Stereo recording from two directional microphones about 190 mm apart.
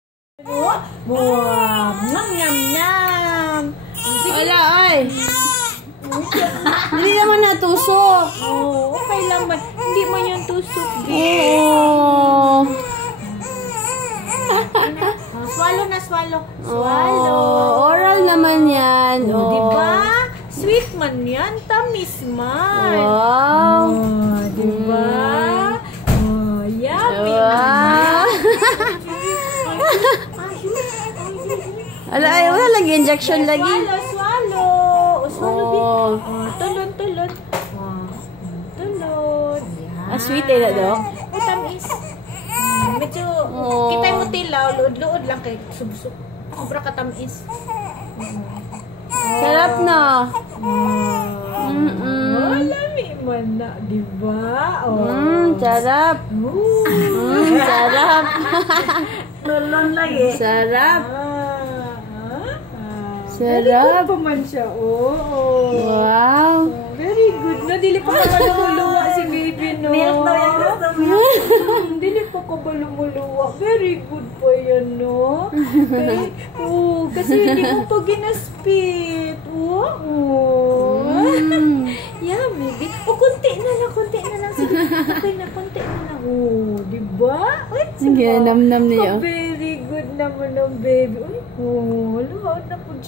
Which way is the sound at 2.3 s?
5° left (ahead or behind).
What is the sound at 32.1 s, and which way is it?
A woman's voice, 20° right (ahead or behind).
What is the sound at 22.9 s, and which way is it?
Speech, 35° right (ahead or behind).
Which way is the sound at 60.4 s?
50° right (ahead or behind).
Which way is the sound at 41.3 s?
10° left (ahead or behind).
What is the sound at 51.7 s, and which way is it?
Music, 25° right (ahead or behind).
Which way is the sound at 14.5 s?
35° right (ahead or behind).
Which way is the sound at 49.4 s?
25° right (ahead or behind).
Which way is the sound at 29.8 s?
20° right (ahead or behind).